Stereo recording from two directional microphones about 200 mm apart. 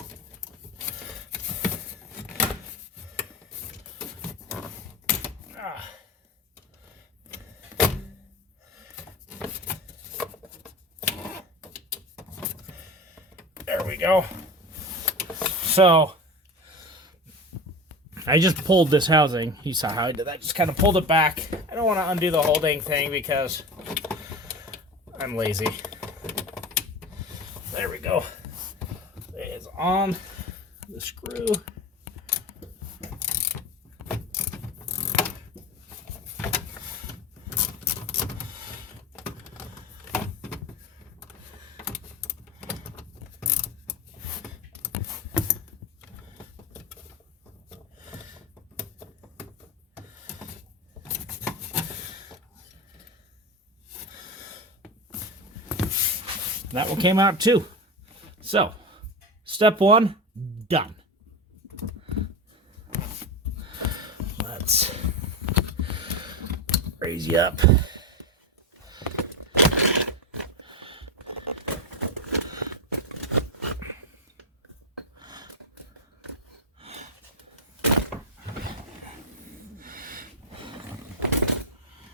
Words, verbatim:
Ah. There we go. So I just pulled this housing. You saw how I did that. Just kind of pulled it back. I don't want to undo the whole dang thing because I'm lazy. There we go. It is on the screw. That one came out too. So, step one, done. Let's raise you up.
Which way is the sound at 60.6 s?
30° right (ahead or behind).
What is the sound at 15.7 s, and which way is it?
Speech, 25° right (ahead or behind).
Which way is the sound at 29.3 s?
15° right (ahead or behind).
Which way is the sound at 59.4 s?
25° right (ahead or behind).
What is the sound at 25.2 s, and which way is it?
Speech, 15° right (ahead or behind).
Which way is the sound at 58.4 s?
25° right (ahead or behind).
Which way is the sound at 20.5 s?
25° right (ahead or behind).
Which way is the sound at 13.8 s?
10° right (ahead or behind).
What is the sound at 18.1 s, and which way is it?
Speech, 20° right (ahead or behind).